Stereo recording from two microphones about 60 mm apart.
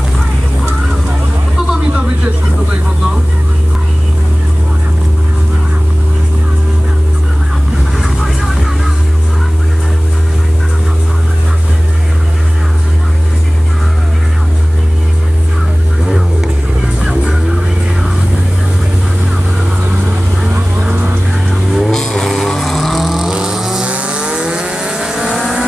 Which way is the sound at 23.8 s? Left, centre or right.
Centre.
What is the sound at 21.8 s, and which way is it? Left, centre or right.
Vehicle, centre.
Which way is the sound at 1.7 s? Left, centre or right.
Centre.